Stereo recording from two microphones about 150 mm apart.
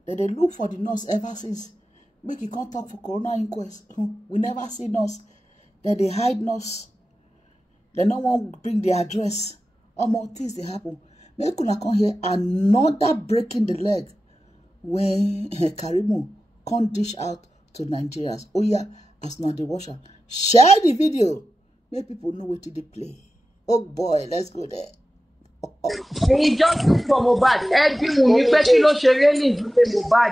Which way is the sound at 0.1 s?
50° left (ahead or behind).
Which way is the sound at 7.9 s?
50° left (ahead or behind).